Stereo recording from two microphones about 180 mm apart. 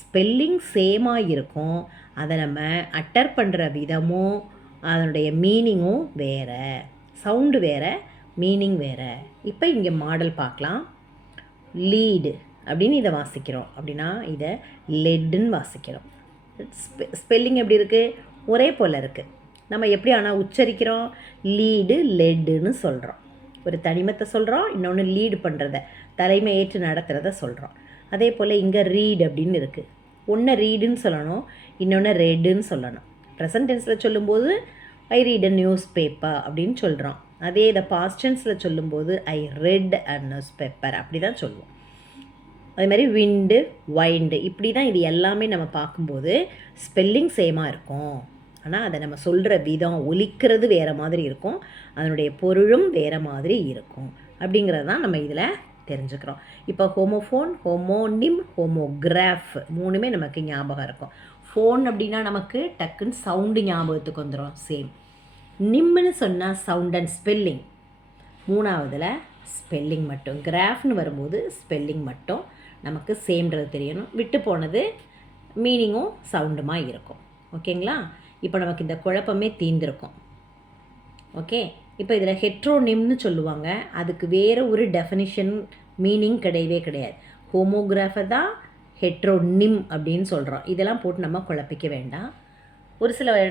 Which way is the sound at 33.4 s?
60° left (ahead or behind).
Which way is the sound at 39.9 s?
65° left (ahead or behind).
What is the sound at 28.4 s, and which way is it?
Speech, 65° left (ahead or behind).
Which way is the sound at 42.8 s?
60° left (ahead or behind).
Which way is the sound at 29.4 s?
15° right (ahead or behind).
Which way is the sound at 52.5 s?
65° left (ahead or behind).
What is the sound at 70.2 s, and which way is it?
Speech, 10° right (ahead or behind).